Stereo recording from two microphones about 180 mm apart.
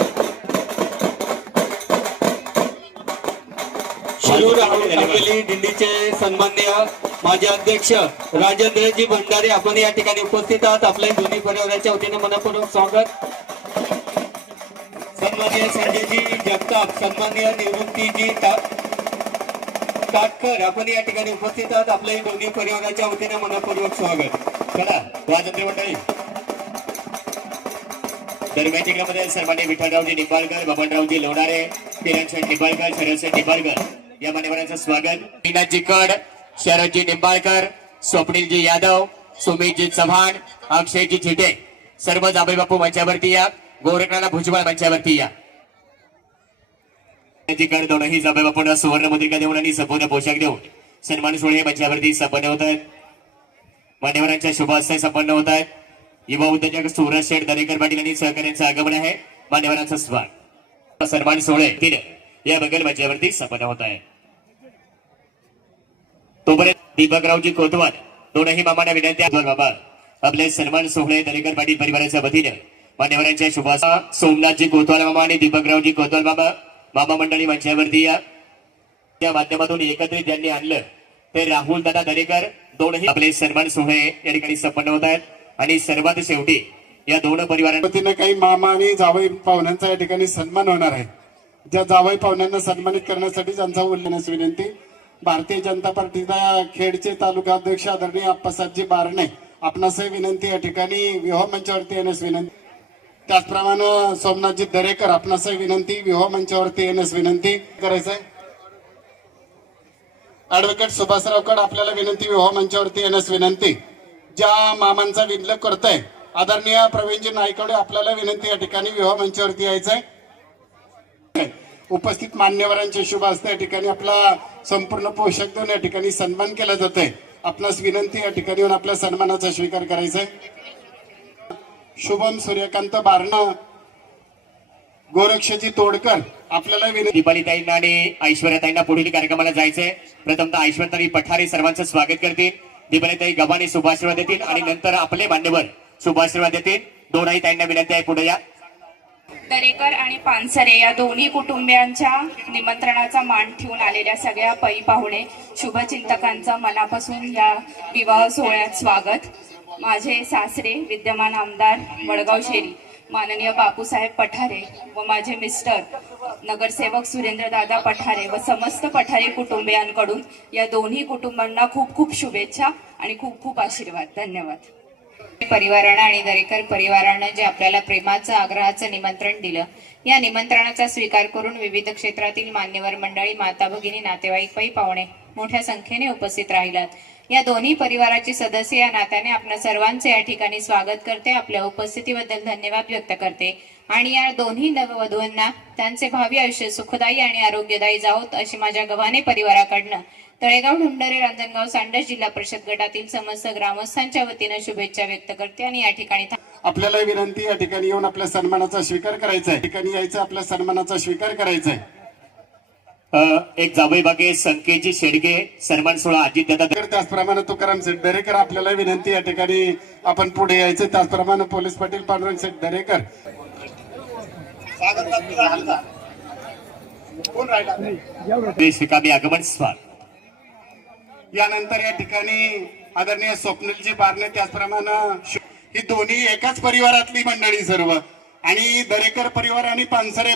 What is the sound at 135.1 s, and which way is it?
A man's voice, 55° right (ahead or behind).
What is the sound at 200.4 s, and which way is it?
A woman's voice, 60° right (ahead or behind).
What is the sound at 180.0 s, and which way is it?
A woman's voice, 60° right (ahead or behind).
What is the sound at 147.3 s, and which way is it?
Speech, 5° right (ahead or behind).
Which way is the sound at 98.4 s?
55° right (ahead or behind).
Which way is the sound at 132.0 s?
50° right (ahead or behind).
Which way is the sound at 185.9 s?
60° right (ahead or behind).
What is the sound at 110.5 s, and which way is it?
A man's voice, 25° right (ahead or behind).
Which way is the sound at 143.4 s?
50° right (ahead or behind).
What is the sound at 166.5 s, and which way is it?
A woman's voice, 60° right (ahead or behind).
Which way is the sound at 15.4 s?
Centre (ahead or behind).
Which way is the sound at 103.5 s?
30° right (ahead or behind).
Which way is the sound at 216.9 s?
20° right (ahead or behind).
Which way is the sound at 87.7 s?
45° right (ahead or behind).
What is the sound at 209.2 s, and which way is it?
A man's voice, 50° right (ahead or behind).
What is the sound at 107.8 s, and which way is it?
Speech, 25° right (ahead or behind).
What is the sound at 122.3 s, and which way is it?
A man's voice, 55° right (ahead or behind).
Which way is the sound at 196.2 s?
60° right (ahead or behind).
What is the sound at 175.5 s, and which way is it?
A woman's voice, 60° right (ahead or behind).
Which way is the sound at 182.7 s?
60° right (ahead or behind).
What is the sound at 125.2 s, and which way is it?
A man's voice, 55° right (ahead or behind).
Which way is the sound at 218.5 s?
20° right (ahead or behind).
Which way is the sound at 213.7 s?
50° right (ahead or behind).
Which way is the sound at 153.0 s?
55° right (ahead or behind).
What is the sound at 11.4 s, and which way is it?
Speech, 35° right (ahead or behind).